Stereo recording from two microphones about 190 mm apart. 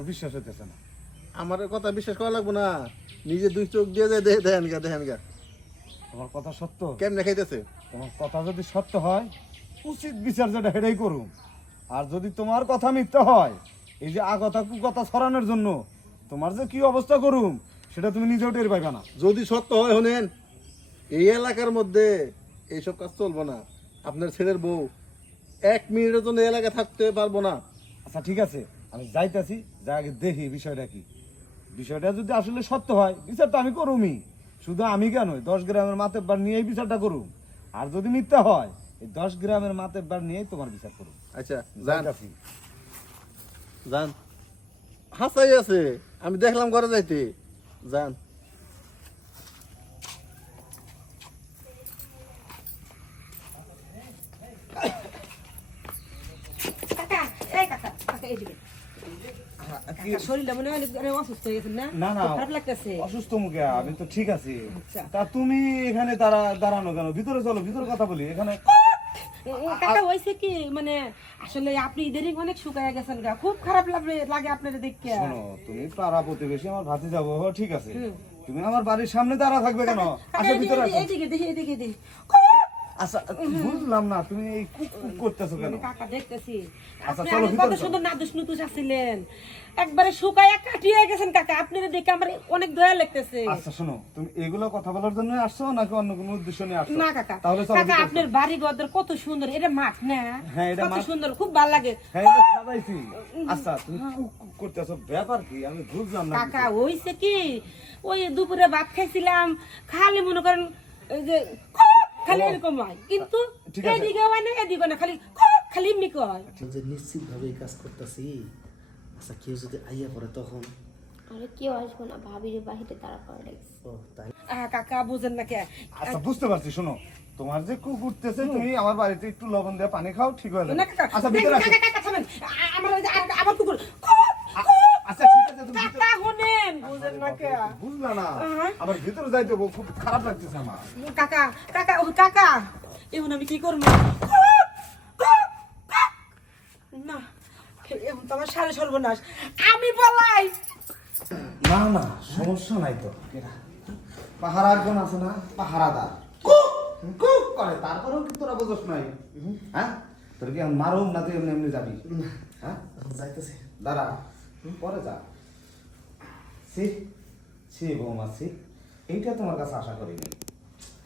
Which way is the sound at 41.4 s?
5° left (ahead or behind).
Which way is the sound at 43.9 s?
5° left (ahead or behind).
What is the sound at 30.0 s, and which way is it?
A man's voice, 35° left (ahead or behind).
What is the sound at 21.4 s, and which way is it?
Speech, centre (ahead or behind).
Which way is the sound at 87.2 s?
Centre (ahead or behind).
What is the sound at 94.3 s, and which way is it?
A man's voice, 5° left (ahead or behind).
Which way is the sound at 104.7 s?
5° left (ahead or behind).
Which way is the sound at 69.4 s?
5° left (ahead or behind).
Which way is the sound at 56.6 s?
5° left (ahead or behind).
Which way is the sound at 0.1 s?
5° left (ahead or behind).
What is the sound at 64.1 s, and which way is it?
A woman's voice, centre (ahead or behind).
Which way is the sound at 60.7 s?
5° left (ahead or behind).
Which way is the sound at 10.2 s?
10° left (ahead or behind).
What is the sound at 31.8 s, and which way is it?
A man's voice, 5° left (ahead or behind).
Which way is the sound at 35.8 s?
Centre (ahead or behind).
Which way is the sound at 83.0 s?
Centre (ahead or behind).